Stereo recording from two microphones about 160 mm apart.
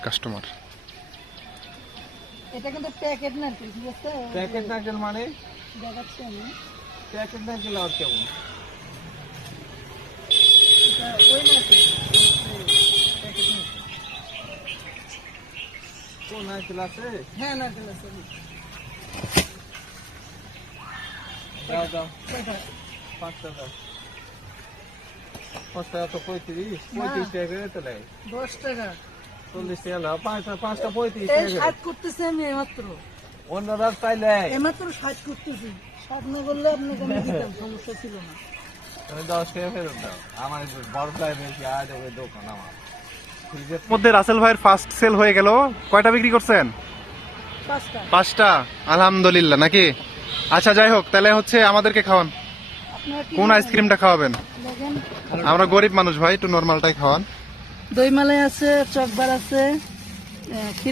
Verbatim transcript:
Customer. এটা কিন্তু packet নারকেল, ঠিক আছে? প্যাকেট নারকেল মানে দেখাচ্ছি আমি। প্যাকেট নারকেল আর কেমন? এটা ওই নারকেল, প্যাকেট নারকেল। ও নারকেল আছে? হ্যাঁ নারকেল আছে। দাও দাও পাঁচটা দাও। পাঁচটা তো পঁয়ত্রিশ, পঁয়ত্রিশ টাকা তো লাগে। দশ টাকা চল্লিশ টাকা লাও। পাঁচটা পাঁচটা পঁয়ত্রিশ টাকা। ষাট করতেছি আমি মাত্র। অন্যরা চাইলে মাত্র ষাট করতেছি। ষাট না করলে আপনি কোনো দিতাম, সমস্যা ছিল না। তুমি দশ টাকা ফেরত দাও। আমার বড় প্রায় বেশি আজ ওই দোকান আমার মধ্যে। রাসেল ভাইয়ের ফার্স্ট সেল হয়ে গেল। কয়টা বিক্রি করছেন? পাঁচটা। পাঁচটা, আলহামদুলিল্লাহ। নাকি? আচ্ছা যাই হোক, তাহলে হচ্ছে আমাদেরকে খাওয়ান। কোন আইসক্রিমটা খাওয়াবেন? আমরা গরিব মানুষ ভাই, একটু নরমালটাই খাওয়ান। দই মালাই আছে, চকবার আছে।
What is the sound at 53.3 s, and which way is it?
Speech, 5° left (ahead or behind).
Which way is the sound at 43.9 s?
10° left (ahead or behind).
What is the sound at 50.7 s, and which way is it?
Speech, 10° left (ahead or behind).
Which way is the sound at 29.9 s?
5° left (ahead or behind).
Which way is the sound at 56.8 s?
35° left (ahead or behind).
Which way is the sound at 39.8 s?
10° left (ahead or behind).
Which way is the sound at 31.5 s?
25° left (ahead or behind).